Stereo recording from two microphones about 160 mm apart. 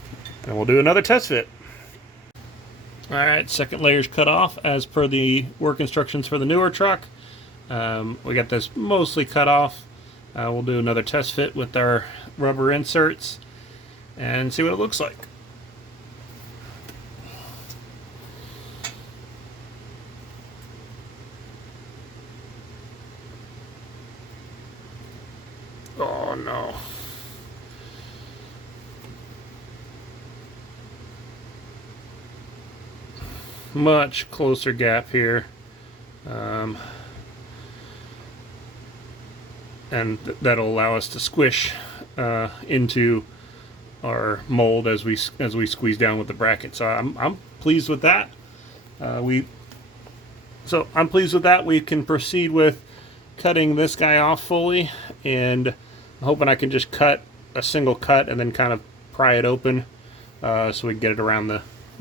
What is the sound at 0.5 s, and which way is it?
Speech, 15° left (ahead or behind).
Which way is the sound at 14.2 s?
40° left (ahead or behind).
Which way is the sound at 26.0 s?
30° left (ahead or behind).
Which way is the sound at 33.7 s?
35° left (ahead or behind).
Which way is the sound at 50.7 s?
20° left (ahead or behind).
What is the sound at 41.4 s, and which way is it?
Speech, 40° left (ahead or behind).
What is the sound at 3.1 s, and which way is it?
Speech, 30° left (ahead or behind).